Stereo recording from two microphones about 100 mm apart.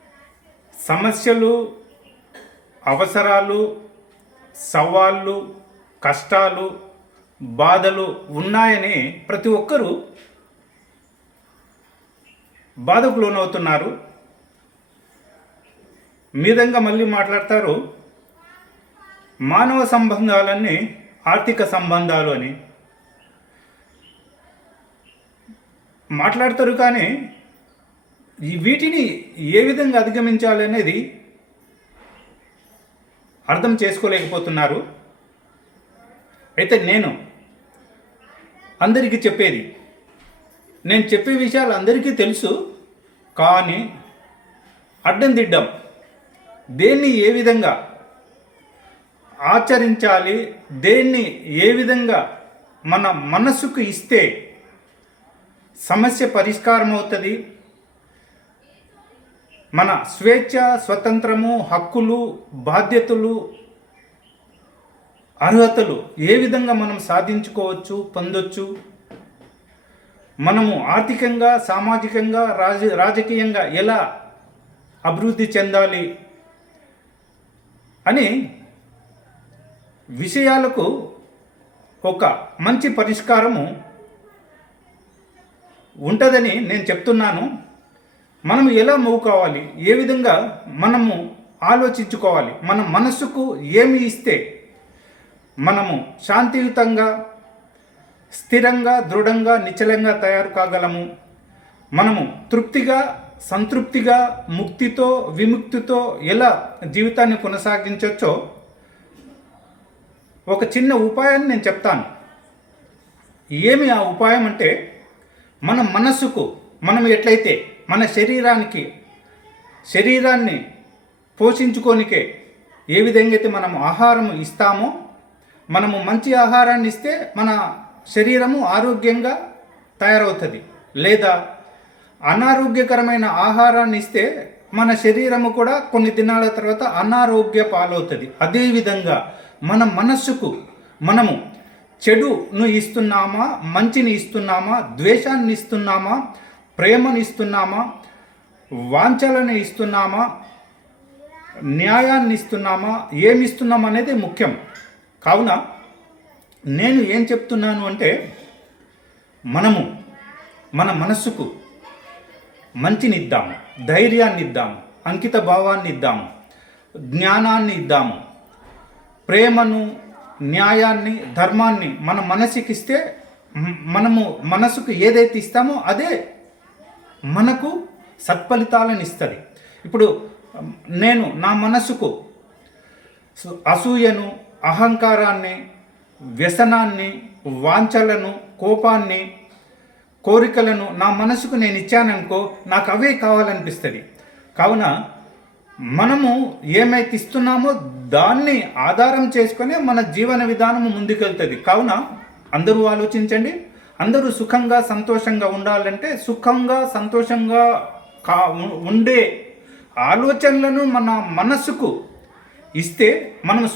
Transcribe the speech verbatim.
సమస్యలు, అవసరాలు, సవాళ్ళు, కష్టాలు, బాధలు ఉన్నాయని ప్రతి ఒక్కరూ బాధకు లోనవుతున్నారు. మీదంగా మళ్ళీ మాట్లాడతారు మానవ సంబంధాలన్నీ ఆర్థిక సంబంధాలు అని మాట్లాడతారు. కానీ వీటిని ఏ విధంగా అధిగమించాలి అనేది అర్థం చేసుకోలేకపోతున్నారు. అయితే నేను అందరికీ చెప్పేది, నేను చెప్పే విషయాలు అందరికీ తెలుసు, కానీ అడ్డం దిడ్డం దేన్ని ఏ విధంగా ఆచరించాలి, దేన్ని ఏ విధంగా మన మనస్సుకు ఇస్తే సమస్య పరిష్కారం అవుతుంది, మన స్వేచ్ఛ, స్వతంత్రము, హక్కులు, బాధ్యతలు, అర్హతలు ఏ విధంగా మనం సాధించుకోవచ్చు, పొందొచ్చు, మనము ఆర్థికంగా, సామాజికంగా, రాజ రాజకీయంగా ఎలా అభివృద్ధి చెందాలి అని విషయాలకు ఒక మంచి పరిష్కారము ఉంటుందని నేను చెప్తున్నాను. మనము ఎలా మూవ్ కావాలి, ఏ విధంగా మనము ఆలోచించుకోవాలి, మన మనస్సుకు ఏమి ఇస్తే మనము శాంతియుతంగా, స్థిరంగా, దృఢంగా, నిశ్చలంగా తయారు కాగలము, మనము తృప్తిగా, సంతృప్తిగా, ముక్తితో, విముక్తితో ఎలా జీవితాన్ని కొనసాగించవచ్చో ఒక చిన్న ఉపాయాన్ని నేను చెప్తాను. ఏమి ఆ ఉపాయం అంటే, మన మనస్సుకు మనం ఎట్లయితే మన శరీరానికి శరీరాన్ని పోషించుకోనికే ఏ విధంగా అయితే మనం ఆహారం ఇస్తామో, మనము మంచి ఆహారాన్ని ఇస్తే మన శరీరము ఆరోగ్యంగా తయారవుతుంది. లేదా అనారోగ్యకరమైన ఆహారాన్ని ఇస్తే మన శరీరము కూడా కొన్ని దినాల తర్వాత అనారోగ్య పాలవుతుంది. అదేవిధంగా మన మనస్సుకు మనము చెడును ఇస్తున్నామా, మంచిని ఇస్తున్నామా, ద్వేషాన్ని ఇస్తున్నామా, ప్రేమని ఇస్తున్నామా, వాంఛలను ఇస్తున్నామా, న్యాయాన్ని ఇస్తున్నామా, ఏమి ఇస్తున్నామా అనేది ముఖ్యం. కావున నేను ఏం చెప్తున్నాను అంటే, మనము మన మనస్సుకు మంచిని ఇద్దాము, ధైర్యాన్ని ఇద్దాము, అంకిత భావాన్ని ఇద్దాము, జ్ఞానాన్ని ఇద్దాము, ప్రేమను, న్యాయాన్ని, ధర్మాన్ని మన మనసుకి ఇస్తే, మనము మనసుకు ఏదైతే ఇస్తామో అదే మనకు సత్ఫలితాలను ఇస్తుంది. ఇప్పుడు నేను నా మనసుకు అసూయను, అహంకారాన్ని, వ్యసనాన్ని, వాంఛలను, కోపాన్ని, కోరికలను నా మనసుకు నేను ఇచ్చాననుకో, నాకు అవే కావాలనిపిస్తుంది. కావున మనము ఏమైతే ఇస్తున్నామో దాన్ని ఆధారం చేసుకునే మన జీవన విధానము ముందుకెళ్తుంది. కావున అందరూ ఆలోచించండి. అందరూ సుఖంగా, సంతోషంగా ఉండాలంటే సుఖంగా, సంతోషంగా కా ఉండే ఆలోచనలను మన మనస్సుకు ఇస్తే మనం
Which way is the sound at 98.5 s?
40° left (ahead or behind).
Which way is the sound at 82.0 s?
35° left (ahead or behind).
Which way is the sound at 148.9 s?
35° left (ahead or behind).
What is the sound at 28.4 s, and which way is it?
A woman's voice, 35° left (ahead or behind).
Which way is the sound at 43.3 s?
45° left (ahead or behind).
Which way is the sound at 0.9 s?
25° left (ahead or behind).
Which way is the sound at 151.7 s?
35° left (ahead or behind).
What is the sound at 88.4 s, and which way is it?
A man's voice, 40° left (ahead or behind).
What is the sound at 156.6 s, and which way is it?
Speech, 40° left (ahead or behind).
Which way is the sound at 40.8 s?
50° left (ahead or behind).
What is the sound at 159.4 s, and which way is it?
Speech, 45° left (ahead or behind).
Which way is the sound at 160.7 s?
45° left (ahead or behind).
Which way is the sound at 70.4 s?
35° left (ahead or behind).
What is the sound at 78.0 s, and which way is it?
A man's voice, 35° left (ahead or behind).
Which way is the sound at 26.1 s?
35° left (ahead or behind).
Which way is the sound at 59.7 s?
30° left (ahead or behind).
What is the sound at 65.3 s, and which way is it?
Speech, 30° left (ahead or behind).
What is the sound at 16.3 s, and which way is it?
A man's voice, 25° left (ahead or behind).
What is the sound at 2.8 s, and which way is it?
A man's voice, 30° left (ahead or behind).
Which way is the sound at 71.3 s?
35° left (ahead or behind).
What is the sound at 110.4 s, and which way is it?
Speech, 40° left (ahead or behind).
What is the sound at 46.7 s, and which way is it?
A woman's voice, 40° left (ahead or behind).